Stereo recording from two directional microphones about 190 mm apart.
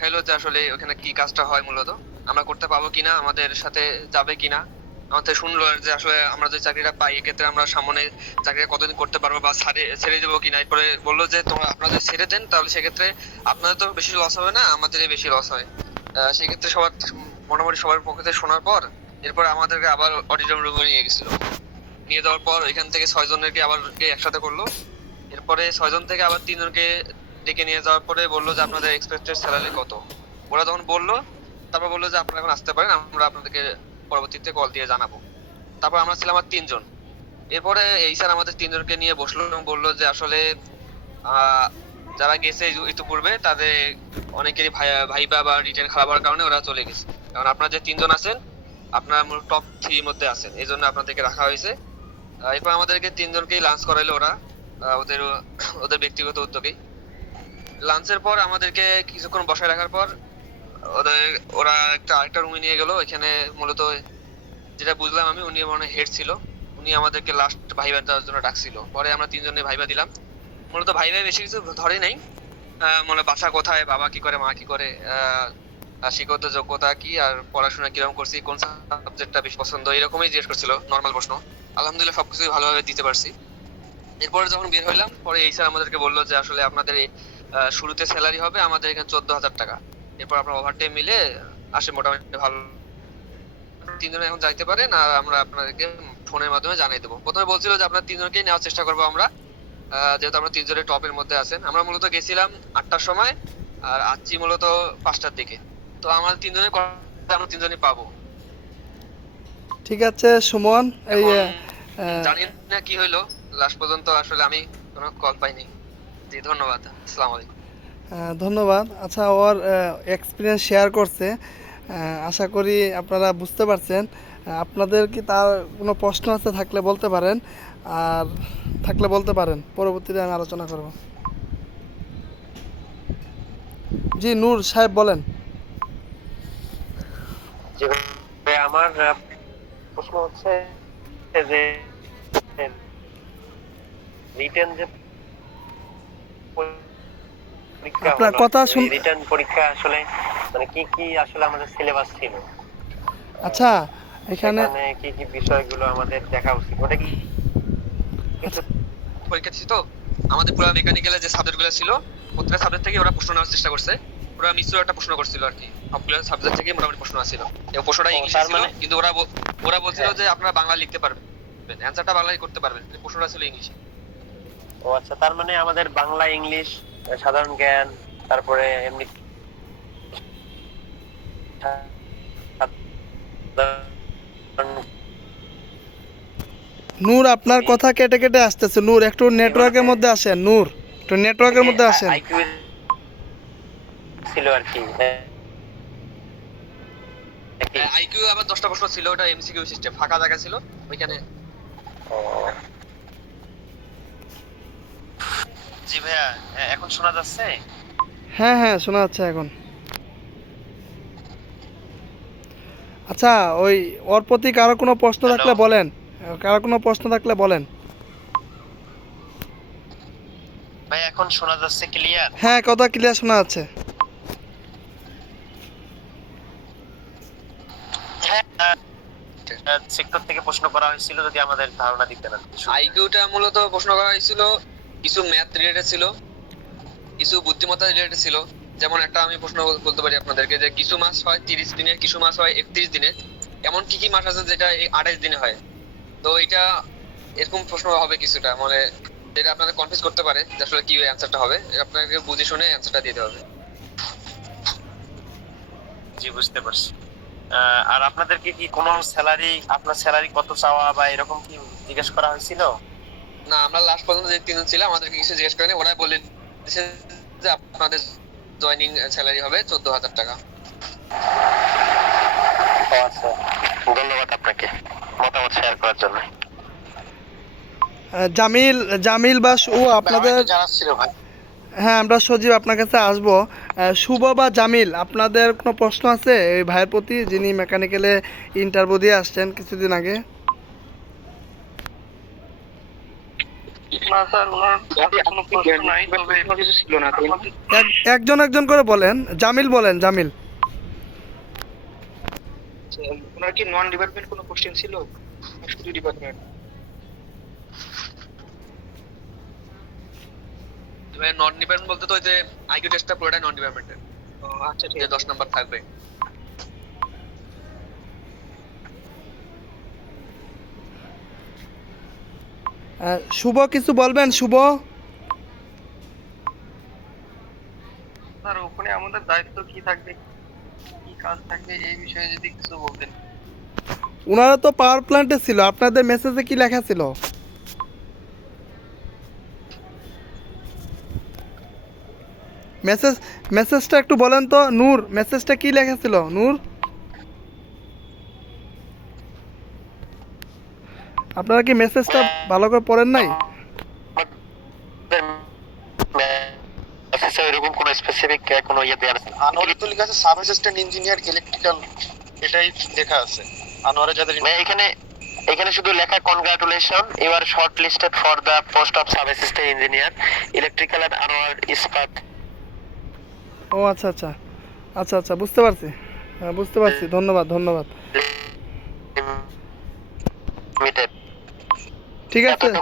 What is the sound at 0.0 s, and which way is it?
Speech, 50° right (ahead or behind).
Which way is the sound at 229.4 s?
50° right (ahead or behind).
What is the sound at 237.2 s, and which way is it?
Speech, 45° right (ahead or behind).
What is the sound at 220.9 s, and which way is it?
Speech, 45° right (ahead or behind).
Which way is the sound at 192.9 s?
45° right (ahead or behind).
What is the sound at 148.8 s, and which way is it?
Speech, 50° right (ahead or behind).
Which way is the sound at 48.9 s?
50° right (ahead or behind).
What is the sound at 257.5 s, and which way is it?
A man's voice, 45° right (ahead or behind).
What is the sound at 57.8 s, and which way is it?
Speech, 45° right (ahead or behind).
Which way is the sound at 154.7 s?
50° right (ahead or behind).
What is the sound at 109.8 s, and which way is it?
Speech, 5° left (ahead or behind).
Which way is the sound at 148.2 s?
10° right (ahead or behind).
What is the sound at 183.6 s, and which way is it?
Speech, 50° right (ahead or behind).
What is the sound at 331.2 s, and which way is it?
Speech, 40° right (ahead or behind).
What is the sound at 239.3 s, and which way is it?
A man's voice, 45° right (ahead or behind).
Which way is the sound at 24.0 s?
50° right (ahead or behind).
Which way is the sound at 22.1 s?
45° right (ahead or behind).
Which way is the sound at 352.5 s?
10° left (ahead or behind).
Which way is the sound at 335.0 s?
10° right (ahead or behind).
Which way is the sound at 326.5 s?
50° right (ahead or behind).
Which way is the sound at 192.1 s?
50° right (ahead or behind).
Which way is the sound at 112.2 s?
50° right (ahead or behind).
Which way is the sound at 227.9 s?
45° right (ahead or behind).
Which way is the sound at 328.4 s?
50° right (ahead or behind).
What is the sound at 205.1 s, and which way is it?
Rub, 50° right (ahead or behind).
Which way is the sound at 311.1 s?
45° right (ahead or behind).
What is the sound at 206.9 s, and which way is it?
Speech, 75° right (ahead or behind).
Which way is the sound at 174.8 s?
40° right (ahead or behind).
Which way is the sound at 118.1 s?
Centre (ahead or behind).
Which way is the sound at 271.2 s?
50° right (ahead or behind).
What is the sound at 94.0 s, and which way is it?
Speech, 45° right (ahead or behind).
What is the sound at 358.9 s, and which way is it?
A man's voice, 45° right (ahead or behind).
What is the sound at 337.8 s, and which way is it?
Telephone dialing, 50° right (ahead or behind).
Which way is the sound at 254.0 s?
45° right (ahead or behind).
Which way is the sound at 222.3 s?
5° left (ahead or behind).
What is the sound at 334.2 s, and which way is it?
Speech, 5° right (ahead or behind).